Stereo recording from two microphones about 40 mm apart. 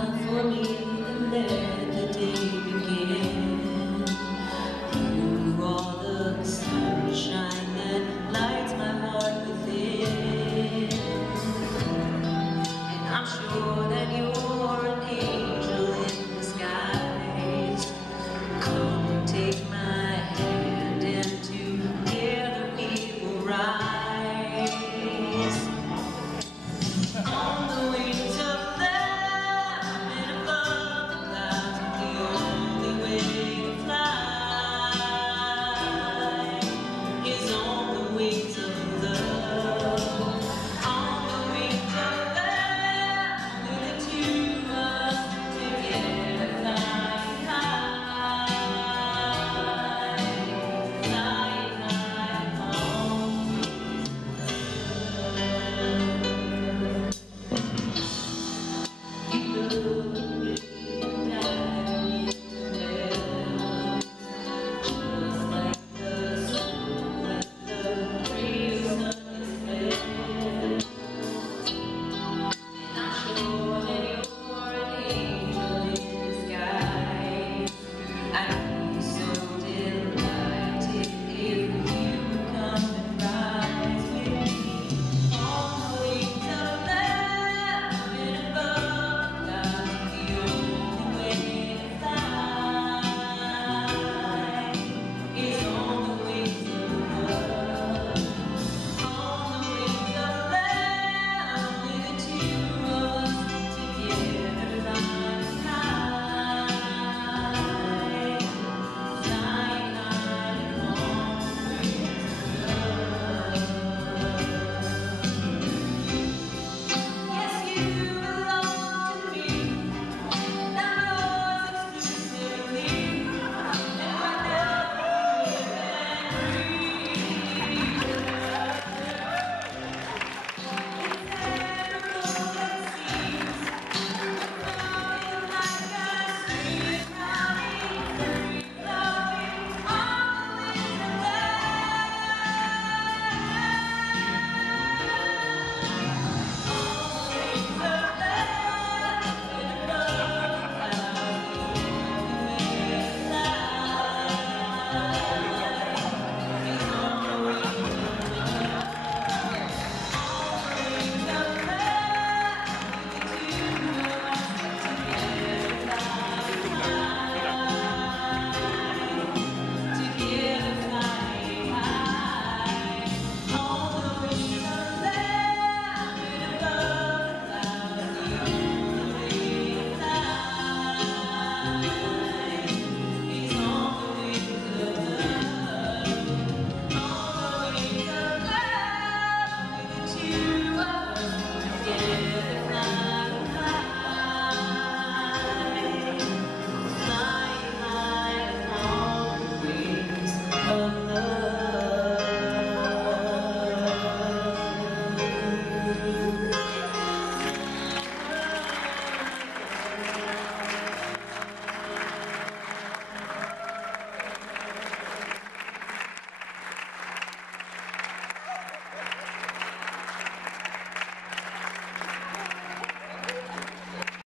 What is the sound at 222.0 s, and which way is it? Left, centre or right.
Applause, left.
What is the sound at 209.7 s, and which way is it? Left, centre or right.
Applause, centre.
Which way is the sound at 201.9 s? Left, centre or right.
Right.